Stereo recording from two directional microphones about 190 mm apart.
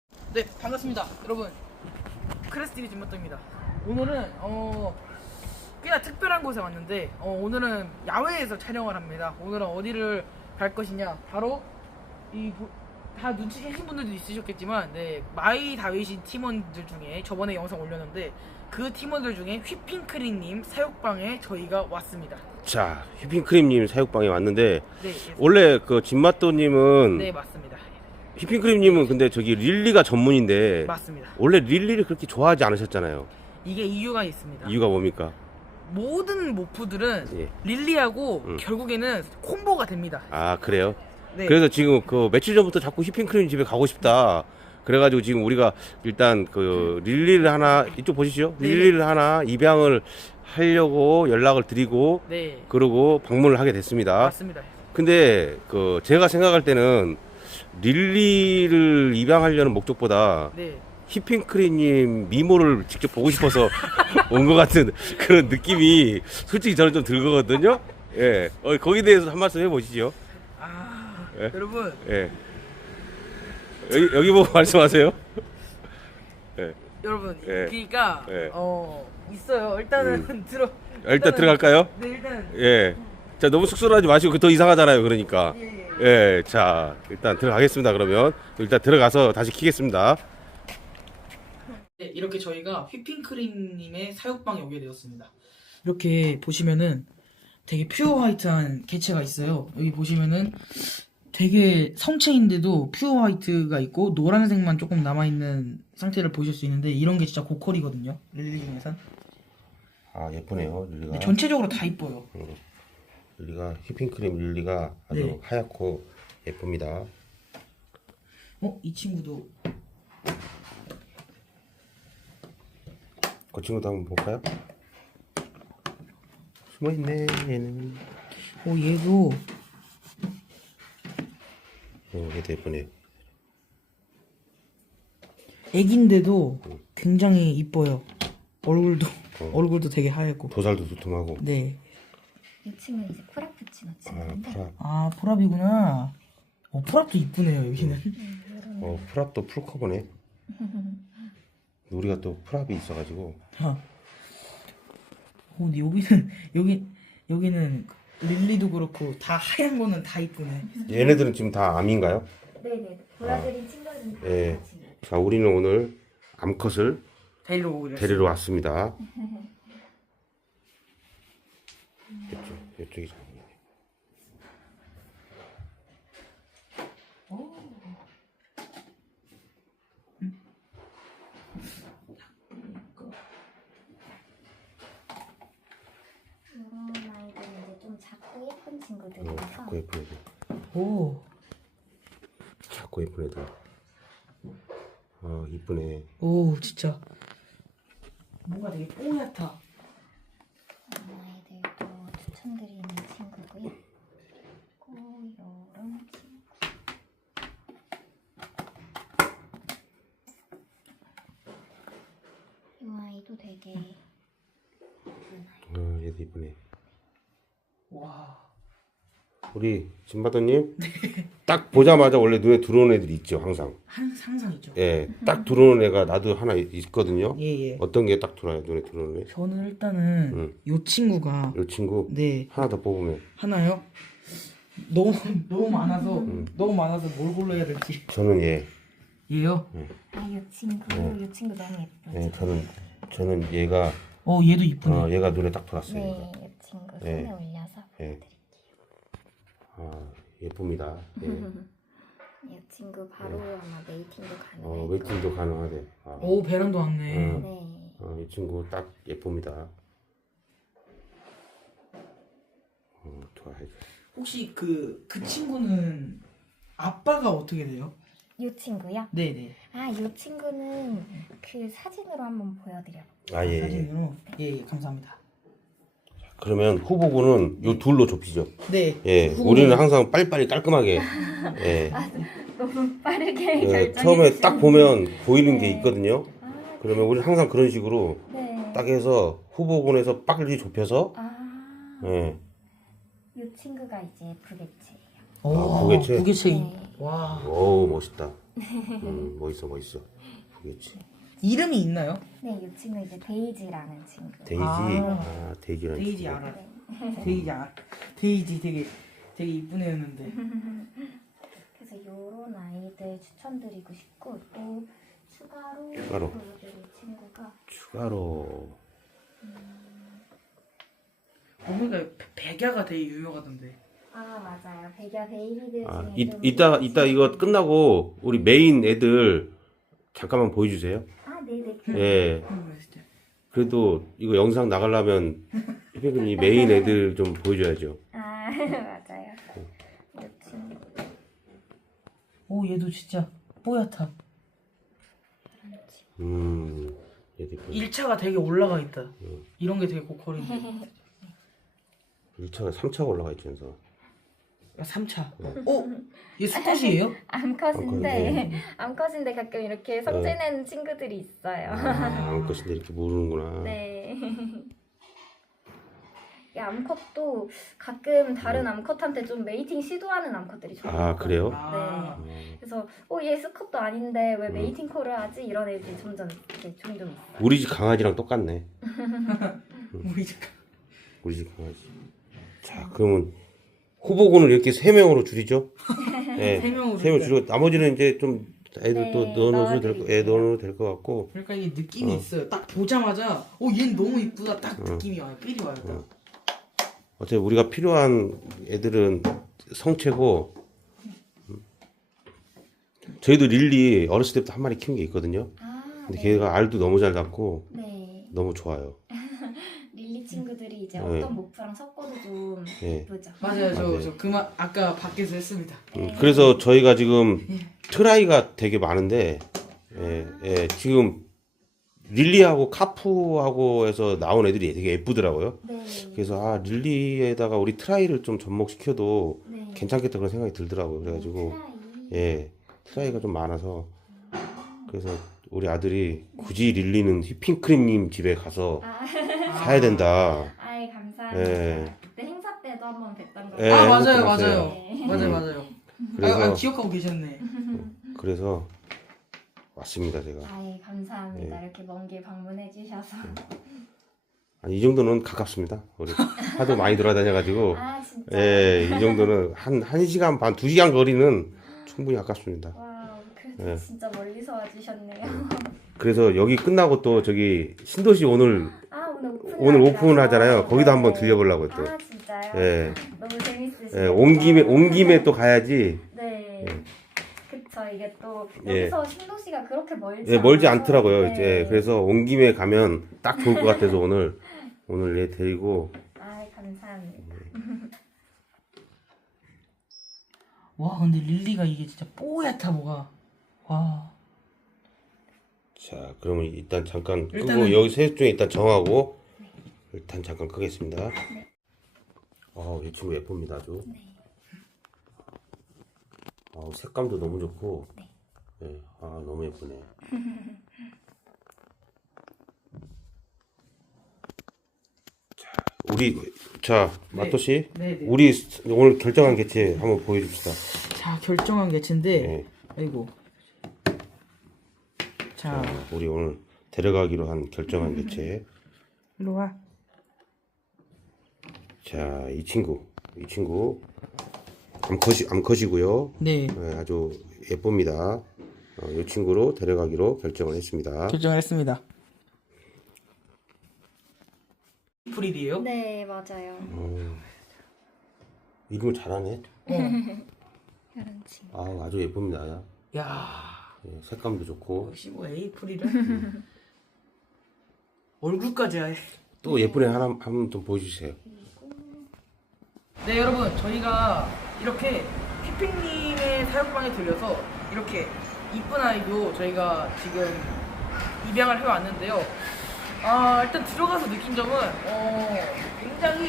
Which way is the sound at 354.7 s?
50° left (ahead or behind).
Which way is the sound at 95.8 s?
30° left (ahead or behind).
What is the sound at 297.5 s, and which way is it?
Speech, 15° right (ahead or behind).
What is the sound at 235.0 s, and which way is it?
Speech, 20° right (ahead or behind).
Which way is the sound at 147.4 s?
45° left (ahead or behind).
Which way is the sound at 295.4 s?
15° left (ahead or behind).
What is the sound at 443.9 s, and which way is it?
A man's voice, 55° left (ahead or behind).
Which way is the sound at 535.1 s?
15° right (ahead or behind).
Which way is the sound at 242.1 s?
15° right (ahead or behind).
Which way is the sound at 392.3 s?
40° left (ahead or behind).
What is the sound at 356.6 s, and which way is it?
Speech, 50° left (ahead or behind).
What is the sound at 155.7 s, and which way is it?
Speech, 50° left (ahead or behind).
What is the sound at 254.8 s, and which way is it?
Speech, 20° right (ahead or behind).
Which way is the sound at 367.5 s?
10° right (ahead or behind).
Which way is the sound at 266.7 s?
35° left (ahead or behind).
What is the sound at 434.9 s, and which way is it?
Speech, centre (ahead or behind).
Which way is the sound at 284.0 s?
15° right (ahead or behind).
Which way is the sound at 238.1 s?
15° right (ahead or behind).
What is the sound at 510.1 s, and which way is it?
Speech, 40° left (ahead or behind).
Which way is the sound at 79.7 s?
5° right (ahead or behind).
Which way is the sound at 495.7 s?
10° right (ahead or behind).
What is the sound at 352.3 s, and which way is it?
Speech, 10° right (ahead or behind).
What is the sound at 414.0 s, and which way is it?
Speech, 55° left (ahead or behind).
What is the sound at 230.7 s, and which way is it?
Speech, 55° right (ahead or behind).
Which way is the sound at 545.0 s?
10° left (ahead or behind).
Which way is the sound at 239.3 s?
50° left (ahead or behind).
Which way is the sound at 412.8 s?
Centre (ahead or behind).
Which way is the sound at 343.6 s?
25° left (ahead or behind).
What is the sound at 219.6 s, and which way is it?
Speech, 10° right (ahead or behind).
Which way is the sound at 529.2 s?
10° left (ahead or behind).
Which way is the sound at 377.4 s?
5° right (ahead or behind).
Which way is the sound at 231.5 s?
Centre (ahead or behind).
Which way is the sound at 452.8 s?
15° right (ahead or behind).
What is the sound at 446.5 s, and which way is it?
A man's voice, 50° left (ahead or behind).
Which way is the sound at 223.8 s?
70° right (ahead or behind).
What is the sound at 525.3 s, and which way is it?
Speech, 5° left (ahead or behind).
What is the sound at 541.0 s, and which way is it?
Speech, 25° left (ahead or behind).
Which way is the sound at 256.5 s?
30° left (ahead or behind).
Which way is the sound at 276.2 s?
5° right (ahead or behind).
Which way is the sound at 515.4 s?
10° right (ahead or behind).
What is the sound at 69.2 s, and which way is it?
Speech, centre (ahead or behind).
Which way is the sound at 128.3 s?
25° left (ahead or behind).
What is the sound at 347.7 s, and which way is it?
Speech, centre (ahead or behind).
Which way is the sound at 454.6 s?
5° right (ahead or behind).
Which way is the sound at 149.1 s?
Centre (ahead or behind).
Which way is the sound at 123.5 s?
5° right (ahead or behind).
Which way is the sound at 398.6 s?
20° left (ahead or behind).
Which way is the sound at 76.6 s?
5° right (ahead or behind).